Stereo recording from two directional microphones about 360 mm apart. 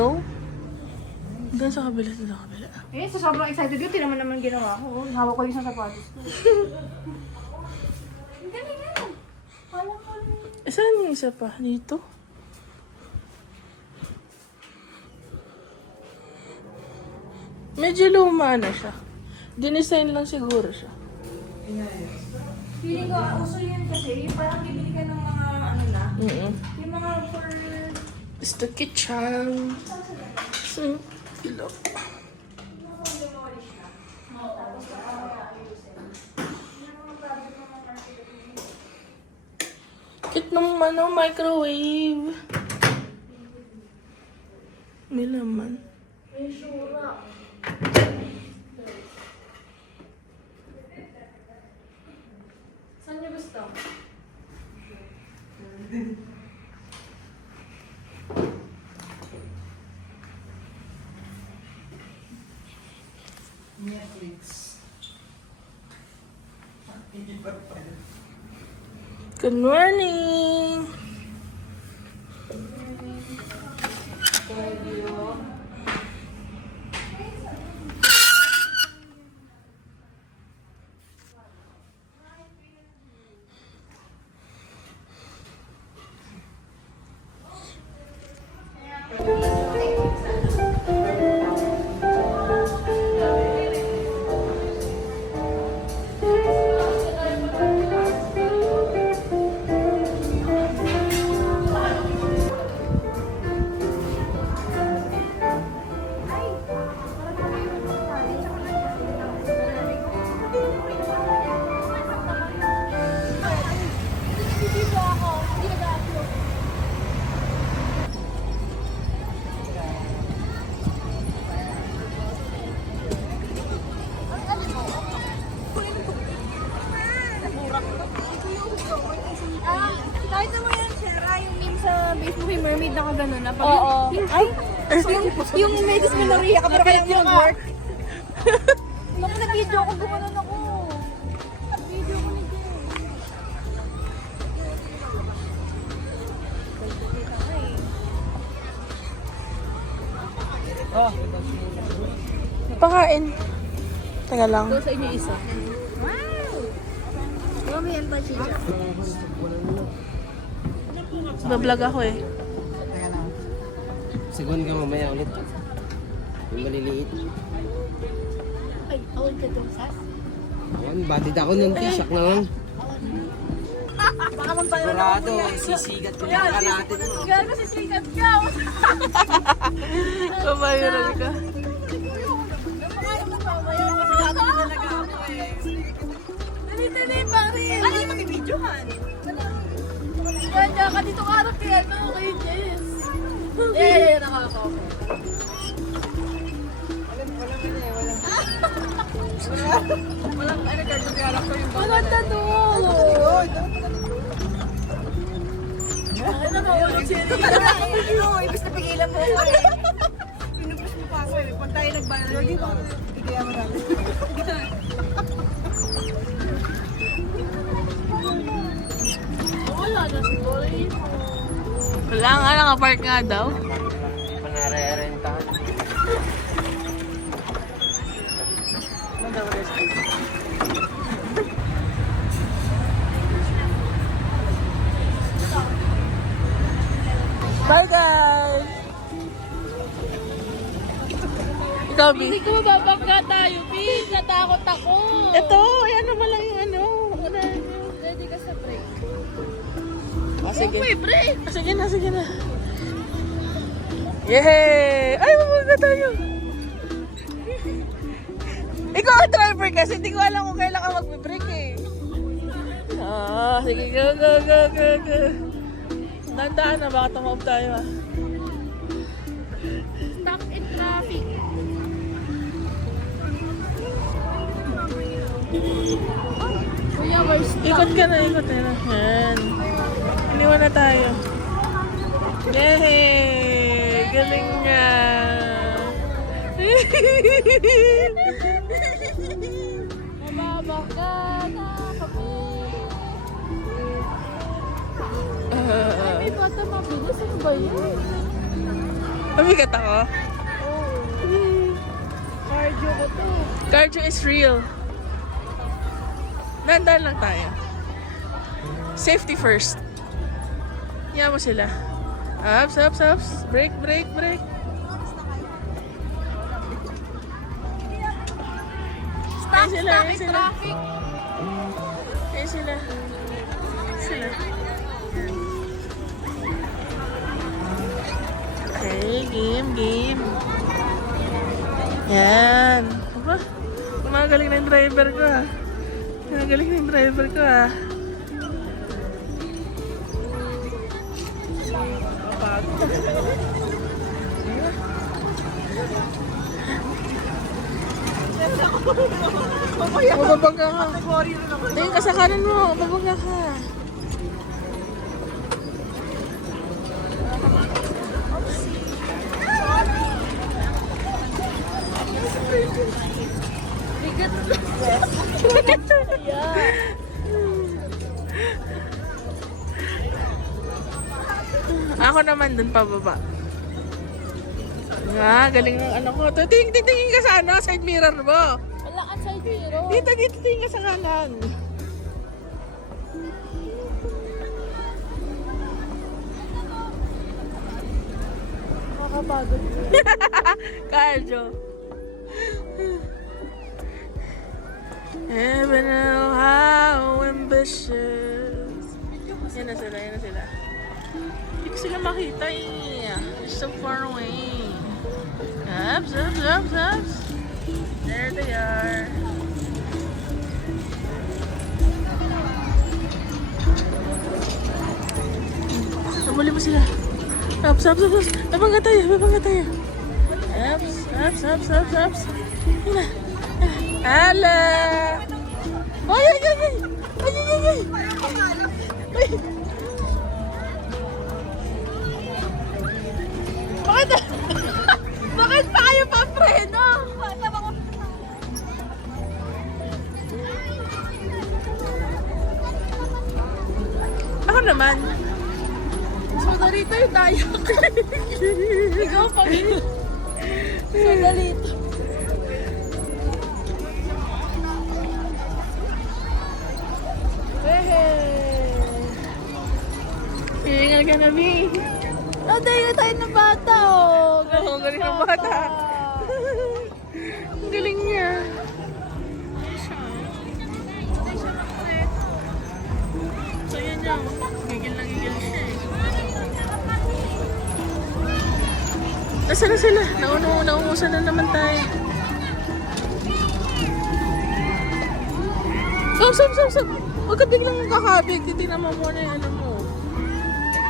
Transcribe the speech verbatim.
Doon sa kabila, sa kabila. Eh, so sobrang excited yun. Tinaman naman ginawa ko. Hawak ko yung isang sapatos ko. Ang galing yan. Palang ko lang. Eh, saan yung isa pa? Dito? Medyo luma na siya. Dinesign lang siguro siya. Feeling ko, uso yan kasi. Parang bibili ka ng mga ano na. Mm-mm. Yung mga for... It's the kitchen. So, hello. Kit ng ano, microwave. May laman. May sura. Saan niyo gusto? Netflix. Good morning! Mermaid na ka gano'n na. Oo. Ay, yung, yung medyo sinunariya ka pero kaya yung work. Naku, nag-video ako, gumanon ako. Video ko nito. Pakain. Taga lang. Ito sa inyo isa. Wow! Mami, yan pa siya. Bablog ako eh. Sigun ka mamaya ulit. Yung maliliit. Ay, awal ka itong sas? Awan, batid ako ng t-shirt na lang. Baka magpayo na ako. Sisigat ko yung kalatin mo. Gano'n sisigat ka. Kabayaran ka. Napakain mo pa. Mayaw kasi dati talaga ako eh. Dali-dali pa rin. Ano yung mag-videohan? Kaya ka dito karap kaya ano kay Jess. Eh, nakakako. Walang, walang ano eh, walang. Walang ano ka, nag-alak ko yung baka. Walang tanong. Ay, nakawalong siya rin. Ano, ibig na pigilan mo ko eh. Pinupush mo pa ako eh. Pag tayo nag-viral dito, ikaya mo namin. Wala na si Boy. Wala nga, nakapark nga daw. Hindi pa nare-rentahan. Bye guys! Ikaw, B. Hindi ko mababangga tayo, B. Natakot ako. Ito, yan naman lang yung ano. Hindi ka sa break. Ah, sige. Okay, break! Ah, sige na, sige na. Yay! Ay, mamaga tayo. Ikaw ang driver kasi hindi ko alam kung kailan ka mag-break eh. Ah, sige, go, go, go, go, go. Tandaan na, baka tumaob tayo ah. Stop in traffic. Kuya, we're stuck. Ikot ka na, ikot na. Yan. Iniwan na tayo. Yay! Galing nga. Mababak ka na kami. Ay, may bata mabilis. Ano ba yun? Mabigat ako? Oo. Cardio ko to. Cardio is real. Nandaan lang tayo. Safety first. Yan mo sila. Ups, ups, ups. Break, break, break. Stop, sila, stop in traffic. Ayan sila. Sila. Okay, game, game. Yan. Aba, kumagaling na yung driver ko ah. Kumagaling na yung driver ko ah. Mababangga ka. Tingin ka sa kanan mo. Mababangga ka. Bigat. Ako naman dun pababa. Nga, galing ng ano ko. Tingin, tingin ka sa ano, side mirror mo. Wala ka side mirror. Dito, dito, tingin ka sa kanan. Nakakapagod ko. Cardio. Heaven know how ambitious. Yan na sila, yan na sila. Hindi ko sila makita eh. They're so far away. Ups, ups, ups, ups. There they are. Sabuli mo sila. Ups, ups, ups, ups. Babangga tayo, babangga tayo. Ups, ups, ups, ups, ups. Yun na. Hala! Ay, ay, ay, ay! Ay, ay, ay, ay! Ay! Bakit? Bakit pa kayo pa preno? Ako naman. So, narito yung tayo. Ikaw pa rin. So, narito. Pilingal ka na, Mi. Oh, dahil na tayo ng bata, oh. Galing, oh, galing ng bata. Ang galing niya. So, yan niya. Gigil na gigil siya, eh. Nasaan na sila? Nauna-nauusan na naman tayo. Stop, stop, stop, stop. Huwag ka biglang kakabig. Titignan mo muna yung ano mo.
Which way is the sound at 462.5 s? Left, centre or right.
Centre.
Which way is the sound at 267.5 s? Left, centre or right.
Left.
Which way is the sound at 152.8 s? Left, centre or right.
Centre.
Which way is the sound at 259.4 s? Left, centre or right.
Centre.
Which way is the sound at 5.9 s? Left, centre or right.
Left.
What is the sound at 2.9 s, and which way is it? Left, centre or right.
A woman's voice, centre.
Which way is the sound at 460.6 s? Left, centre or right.
Left.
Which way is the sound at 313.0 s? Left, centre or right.
Left.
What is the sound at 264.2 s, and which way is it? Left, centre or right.
Speech, left.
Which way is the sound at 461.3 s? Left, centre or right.
Left.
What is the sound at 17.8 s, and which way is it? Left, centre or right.
A woman's voice, centre.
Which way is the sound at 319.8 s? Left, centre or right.
Left.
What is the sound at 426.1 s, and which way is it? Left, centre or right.
Speech, centre.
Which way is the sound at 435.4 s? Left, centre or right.
Left.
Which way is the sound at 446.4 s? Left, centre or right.
Left.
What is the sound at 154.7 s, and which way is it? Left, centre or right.
A woman's voice, right.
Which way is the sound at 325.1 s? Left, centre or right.
Centre.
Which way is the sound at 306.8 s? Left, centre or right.
Left.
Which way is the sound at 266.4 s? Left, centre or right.
Centre.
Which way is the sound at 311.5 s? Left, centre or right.
Left.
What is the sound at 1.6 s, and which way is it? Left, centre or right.
A woman's voice, left.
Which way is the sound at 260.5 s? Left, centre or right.
Centre.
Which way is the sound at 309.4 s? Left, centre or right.
Left.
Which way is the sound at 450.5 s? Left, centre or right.
Left.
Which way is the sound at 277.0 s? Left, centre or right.
Centre.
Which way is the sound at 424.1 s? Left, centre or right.
Centre.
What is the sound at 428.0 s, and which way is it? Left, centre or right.
Speech, left.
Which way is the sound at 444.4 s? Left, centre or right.
Left.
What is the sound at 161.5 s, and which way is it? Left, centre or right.
Speech, centre.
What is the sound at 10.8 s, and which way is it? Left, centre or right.
A woman's voice, left.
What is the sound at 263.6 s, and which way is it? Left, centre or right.
Speech, centre.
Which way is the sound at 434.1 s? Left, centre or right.
Left.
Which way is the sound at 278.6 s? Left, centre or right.
Left.